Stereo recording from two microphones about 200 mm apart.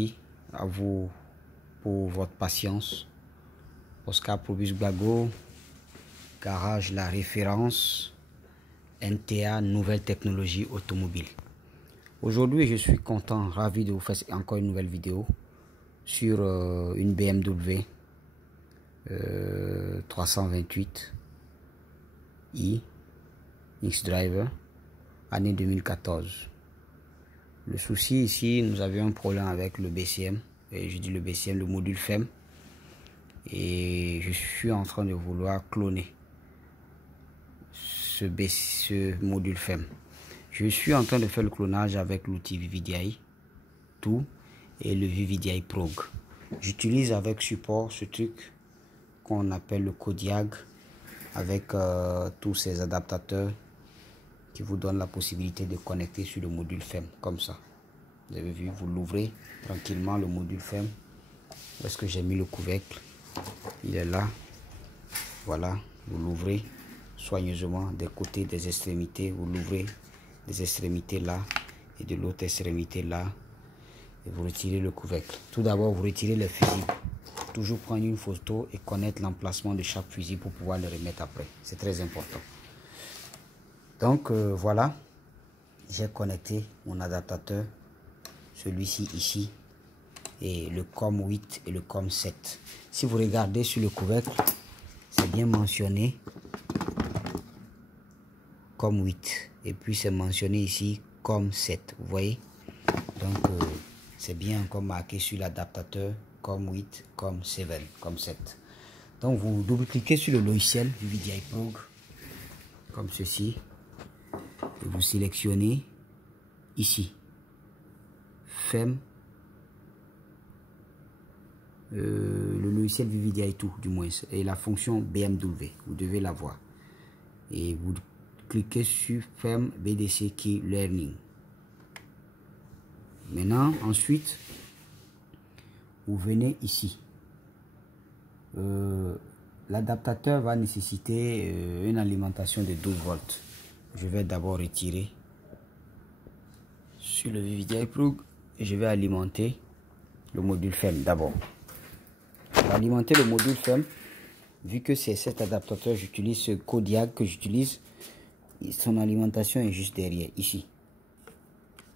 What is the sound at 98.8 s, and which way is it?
Speech, 5° right (ahead or behind).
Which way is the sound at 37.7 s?
10° right (ahead or behind).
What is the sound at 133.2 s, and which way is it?
Mantra, centre (ahead or behind).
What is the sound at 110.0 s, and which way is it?
Speech, 35° right (ahead or behind).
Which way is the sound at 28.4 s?
Centre (ahead or behind).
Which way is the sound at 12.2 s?
25° right (ahead or behind).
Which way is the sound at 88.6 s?
5° right (ahead or behind).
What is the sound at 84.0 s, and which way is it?
Speech, 5° right (ahead or behind).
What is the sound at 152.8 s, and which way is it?
Speech, 10° right (ahead or behind).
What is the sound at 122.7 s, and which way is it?
Speech, 15° right (ahead or behind).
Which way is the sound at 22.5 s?
20° right (ahead or behind).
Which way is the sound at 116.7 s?
5° right (ahead or behind).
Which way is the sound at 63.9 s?
10° right (ahead or behind).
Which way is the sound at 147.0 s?
Centre (ahead or behind).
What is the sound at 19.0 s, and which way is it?
Speech, 20° right (ahead or behind).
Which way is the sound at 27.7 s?
15° right (ahead or behind).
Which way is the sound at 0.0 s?
10° right (ahead or behind).